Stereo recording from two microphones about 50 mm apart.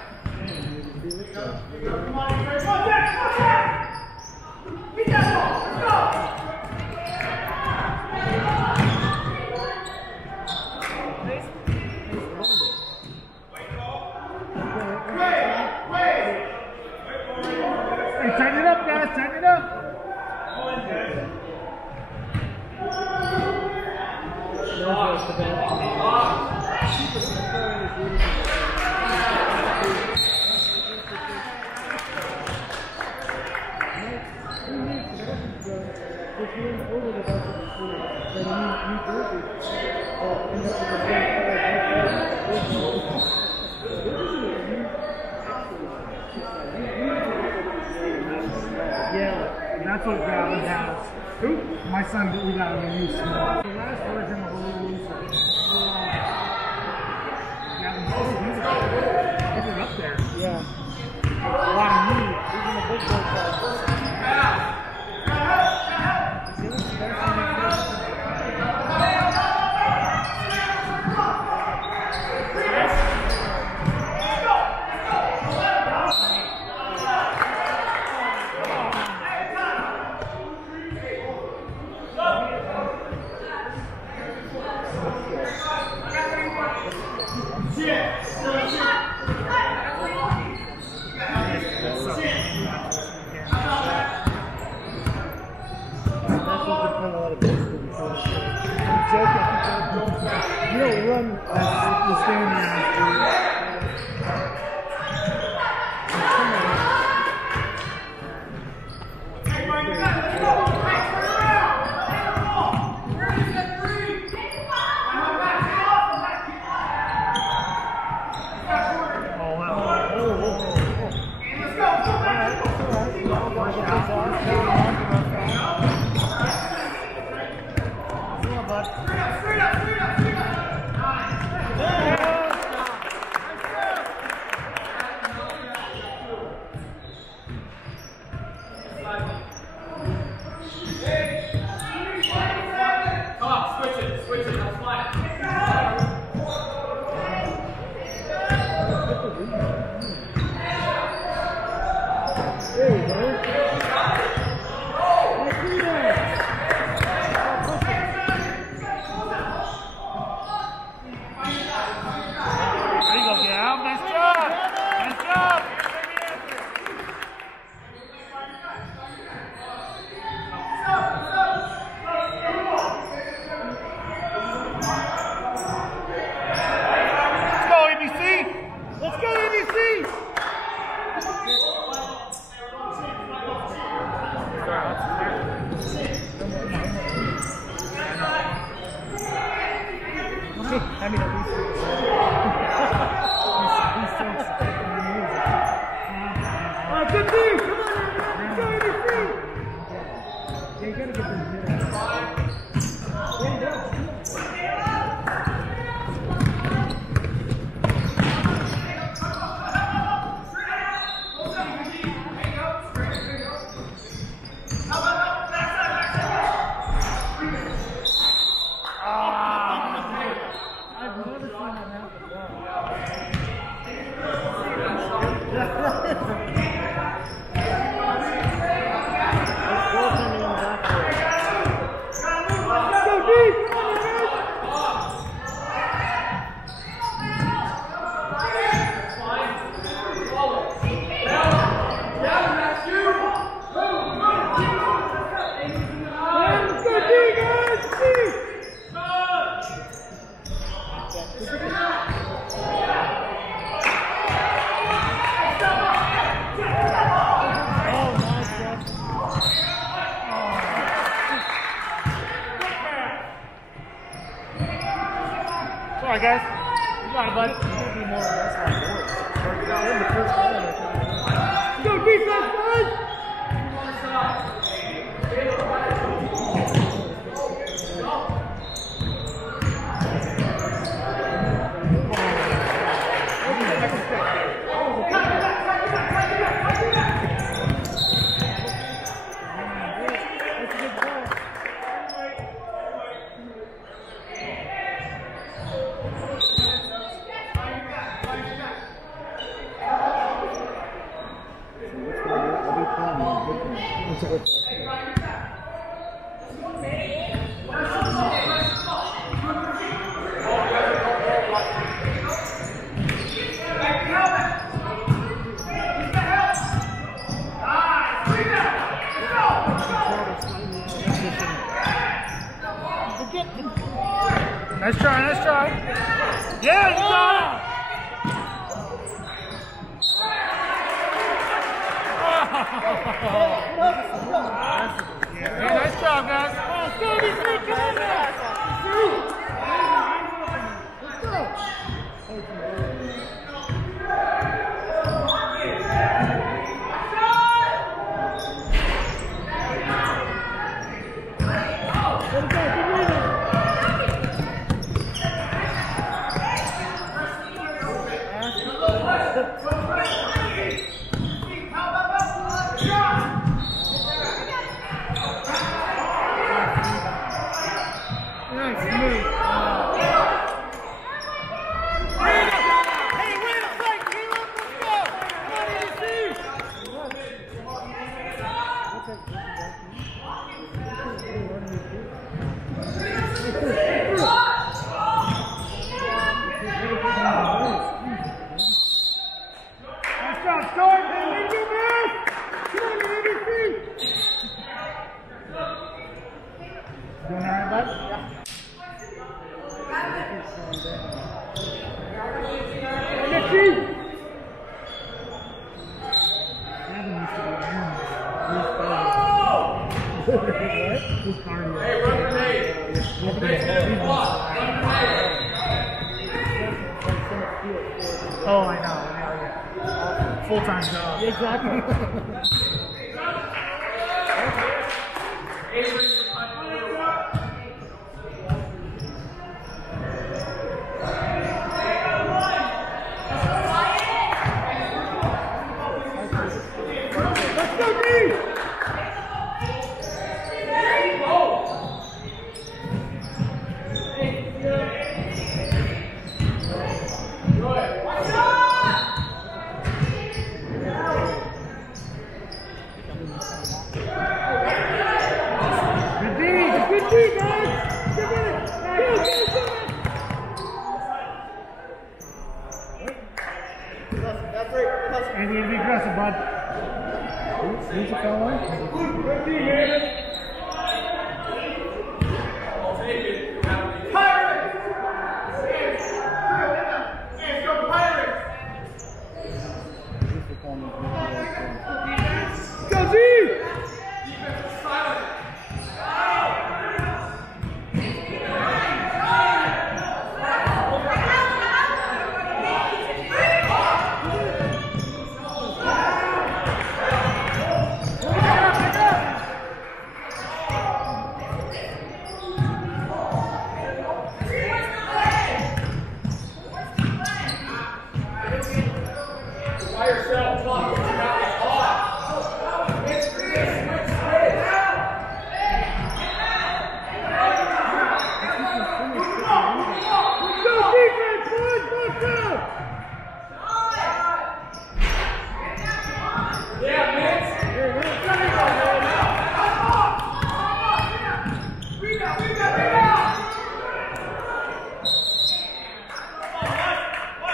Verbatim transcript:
Turn it up, guys, turn it up. Yeah, that's what Gavin has. Who? My son, we got him a new small. The last version of the release. Gavin, he's it up there. Yeah. A lot of meat. He's in the big boy class. You don't run uh, the standard. I mean, at least he's, he's so excited for the music. Uh, good team! Come on, go to your feet! Yeah, you gotta get this middle. There you go. All right, guys. You got it, bud. It's going to be more or less like yours. We're in the first quarter. Go defense, bud! Nice try, nice try. Yeah, you got it. Yeah, nice job, guys. Let's go, these three, come on now. Let's go. Oh, I know. Yeah. Full-time job. Yeah, exactly. Let's go, D! And you'll be aggressive, bud. Who's the foul line? I'll take it. Pirates! Let's go, Pirates! Go, Z! Defense is silent.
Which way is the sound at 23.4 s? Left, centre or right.
Centre.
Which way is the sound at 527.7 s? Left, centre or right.
Centre.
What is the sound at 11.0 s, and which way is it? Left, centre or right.
Basketball bounce, centre.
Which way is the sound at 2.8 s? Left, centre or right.
Centre.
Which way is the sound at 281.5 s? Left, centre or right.
Centre.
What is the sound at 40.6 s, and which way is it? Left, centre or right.
Speech, left.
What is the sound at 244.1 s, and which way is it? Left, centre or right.
Basketball bounce, centre.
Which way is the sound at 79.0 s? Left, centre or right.
Centre.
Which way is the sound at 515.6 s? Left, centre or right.
Left.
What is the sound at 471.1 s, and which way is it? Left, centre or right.
Basketball bounce, centre.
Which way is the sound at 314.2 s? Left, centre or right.
Centre.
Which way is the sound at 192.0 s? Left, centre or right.
Left.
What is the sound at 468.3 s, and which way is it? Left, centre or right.
Speech, centre.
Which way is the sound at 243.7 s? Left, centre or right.
Left.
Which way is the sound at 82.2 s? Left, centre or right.
Centre.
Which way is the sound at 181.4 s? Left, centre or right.
Left.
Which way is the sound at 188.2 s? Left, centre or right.
Right.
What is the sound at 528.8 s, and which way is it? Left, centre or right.
Basketball bounce, centre.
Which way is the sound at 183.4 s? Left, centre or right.
Centre.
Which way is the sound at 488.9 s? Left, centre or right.
Centre.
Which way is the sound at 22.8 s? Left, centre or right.
Left.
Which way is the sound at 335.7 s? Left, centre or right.
Centre.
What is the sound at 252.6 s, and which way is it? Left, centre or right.
Basketball bounce, left.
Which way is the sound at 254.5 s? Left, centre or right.
Centre.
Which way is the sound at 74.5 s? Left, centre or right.
Centre.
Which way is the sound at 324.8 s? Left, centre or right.
Centre.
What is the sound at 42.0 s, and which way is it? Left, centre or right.
Basketball bounce, left.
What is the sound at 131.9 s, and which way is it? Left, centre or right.
Basketball bounce, centre.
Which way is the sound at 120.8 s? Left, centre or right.
Centre.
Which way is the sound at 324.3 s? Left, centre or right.
Centre.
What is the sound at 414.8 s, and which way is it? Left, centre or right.
Basketball bounce, left.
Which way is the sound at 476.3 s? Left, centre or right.
Left.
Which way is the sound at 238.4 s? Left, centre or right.
Left.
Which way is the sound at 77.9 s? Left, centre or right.
Centre.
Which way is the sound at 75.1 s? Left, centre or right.
Left.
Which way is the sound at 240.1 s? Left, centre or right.
Centre.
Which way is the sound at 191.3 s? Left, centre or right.
Left.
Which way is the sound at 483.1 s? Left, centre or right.
Right.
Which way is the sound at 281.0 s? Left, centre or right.
Centre.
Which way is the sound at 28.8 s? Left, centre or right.
Left.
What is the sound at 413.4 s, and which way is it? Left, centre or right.
Basketball bounce, centre.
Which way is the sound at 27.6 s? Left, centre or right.
Centre.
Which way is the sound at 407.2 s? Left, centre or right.
Left.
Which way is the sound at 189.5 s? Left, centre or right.
Centre.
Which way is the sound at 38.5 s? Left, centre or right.
Left.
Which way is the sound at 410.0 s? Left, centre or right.
Centre.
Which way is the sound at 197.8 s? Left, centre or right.
Right.